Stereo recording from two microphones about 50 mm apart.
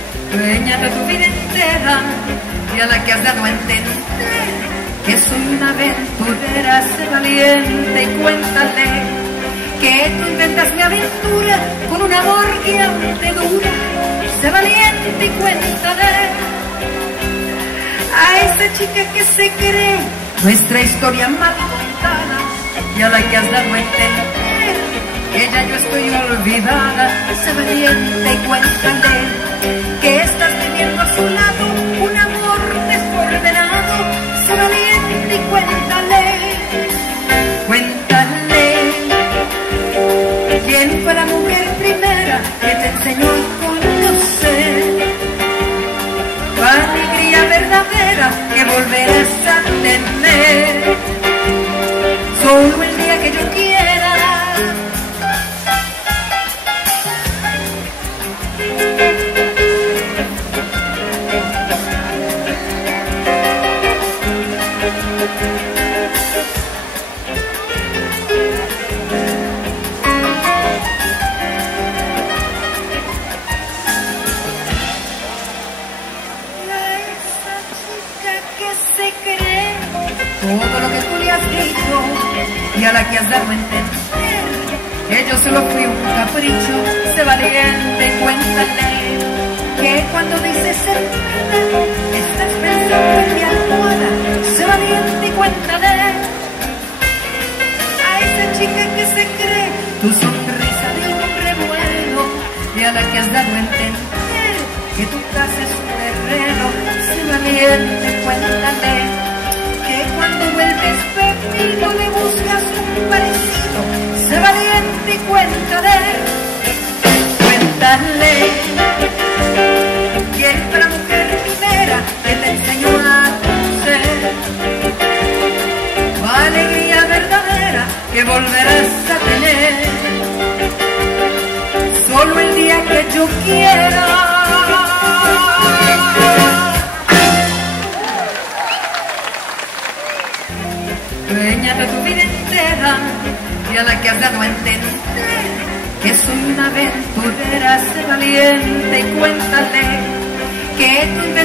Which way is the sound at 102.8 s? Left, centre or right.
Left.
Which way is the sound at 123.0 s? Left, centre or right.
Left.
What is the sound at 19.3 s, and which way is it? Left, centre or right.
Speech, left.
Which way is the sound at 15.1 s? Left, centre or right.
Left.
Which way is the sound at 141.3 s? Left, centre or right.
Left.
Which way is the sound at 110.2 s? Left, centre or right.
Left.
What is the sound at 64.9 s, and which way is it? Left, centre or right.
Music, left.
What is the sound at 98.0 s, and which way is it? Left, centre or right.
Music, left.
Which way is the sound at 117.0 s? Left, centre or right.
Left.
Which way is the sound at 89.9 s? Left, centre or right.
Left.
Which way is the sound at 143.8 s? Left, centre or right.
Left.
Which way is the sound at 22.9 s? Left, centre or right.
Left.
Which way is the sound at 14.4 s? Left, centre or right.
Left.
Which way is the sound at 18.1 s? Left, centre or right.
Left.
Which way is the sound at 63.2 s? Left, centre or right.
Left.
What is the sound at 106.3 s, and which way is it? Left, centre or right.
Music, left.